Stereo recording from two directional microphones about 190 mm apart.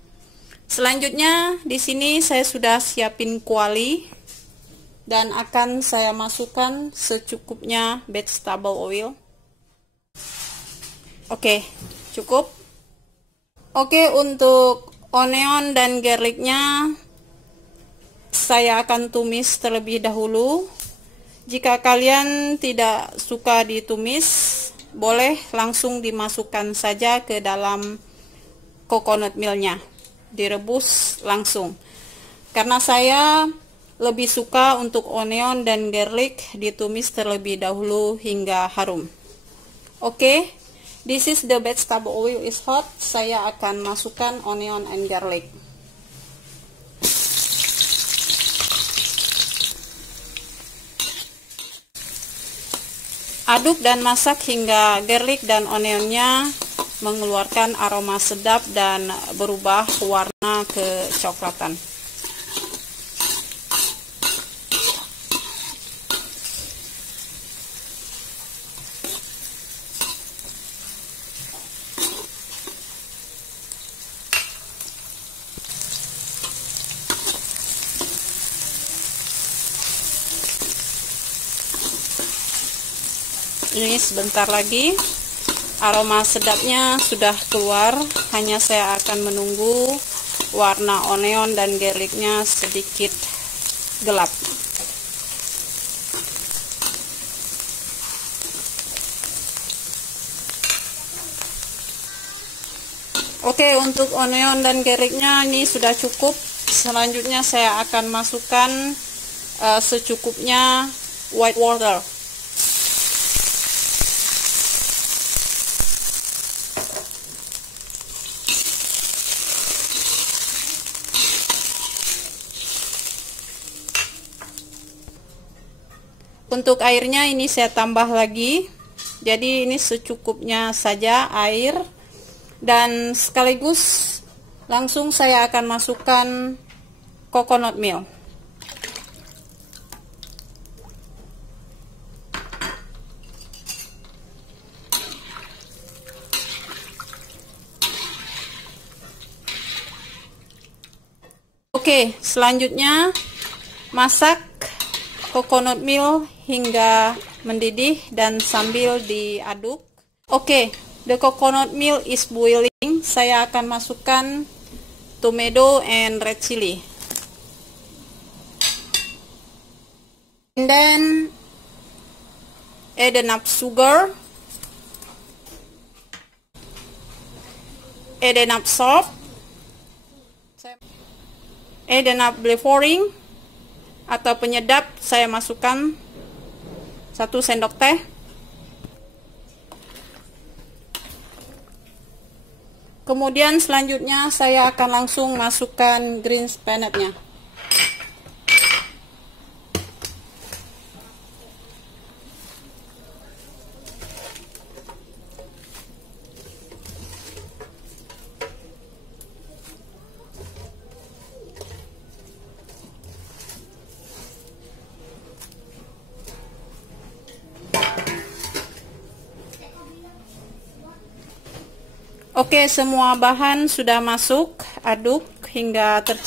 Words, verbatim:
Selanjutnya di sini saya sudah siapin kuali dan akan saya masukkan secukupnya vegetable oil. Oke, cukup. Oke, untuk onion dan garlicnya saya akan tumis terlebih dahulu. Jika kalian tidak suka ditumis, boleh langsung dimasukkan saja ke dalam coconut milknya, direbus langsung. Karena saya lebih suka untuk onion dan garlic ditumis terlebih dahulu hingga harum. Oke, this is the vegetable oil is hot. Saya akan masukkan onion and garlic. Aduk dan masak hingga garlic dan onionnya mengeluarkan aroma sedap dan berubah warna kecoklatan. Ini sebentar lagi aroma sedapnya sudah keluar, hanya saya akan menunggu warna onion dan garlicnya sedikit gelap. Oke, untuk onion dan garlicnya ini sudah cukup. Selanjutnya saya akan masukkan uh, secukupnya white water. Untuk airnya ini saya tambah lagi, jadi ini secukupnya saja air, dan sekaligus langsung saya akan masukkan coconut milk. Oke, selanjutnya masak coconut milk hingga mendidih dan sambil diaduk. Oke, the coconut milk is boiling. Saya akan masukkan tomato and red chili. And then add enough sugar. Add enough salt. Add enough flavoring atau penyedap, saya masukkan satu sendok teh. Kemudian selanjutnya saya akan langsung masukkan green spinach-nya. Oke, semua bahan sudah masuk, aduk hingga tercampur.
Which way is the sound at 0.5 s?
Centre (ahead or behind).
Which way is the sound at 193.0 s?
25° right (ahead or behind).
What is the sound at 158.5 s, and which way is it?
A woman's voice, 5° right (ahead or behind).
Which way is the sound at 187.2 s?
5° right (ahead or behind).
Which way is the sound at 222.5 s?
15° right (ahead or behind).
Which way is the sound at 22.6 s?
Centre (ahead or behind).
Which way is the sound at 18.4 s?
10° right (ahead or behind).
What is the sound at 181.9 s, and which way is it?
A woman's voice, 5° right (ahead or behind).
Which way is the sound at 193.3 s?
5° right (ahead or behind).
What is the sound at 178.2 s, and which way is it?
A woman's voice, centre (ahead or behind).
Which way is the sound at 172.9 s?
Centre (ahead or behind).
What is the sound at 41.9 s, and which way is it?
Speech, 20° right (ahead or behind).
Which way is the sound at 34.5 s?
Centre (ahead or behind).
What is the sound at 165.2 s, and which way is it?
A woman's voice, centre (ahead or behind).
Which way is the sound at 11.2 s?
Centre (ahead or behind).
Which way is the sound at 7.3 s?
5° right (ahead or behind).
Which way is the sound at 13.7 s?
15° right (ahead or behind).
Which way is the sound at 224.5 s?
15° right (ahead or behind).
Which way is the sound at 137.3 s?
5° right (ahead or behind).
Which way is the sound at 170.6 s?
20° right (ahead or behind).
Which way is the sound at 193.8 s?
20° right (ahead or behind).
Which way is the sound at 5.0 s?
30° right (ahead or behind).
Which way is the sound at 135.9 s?
15° right (ahead or behind).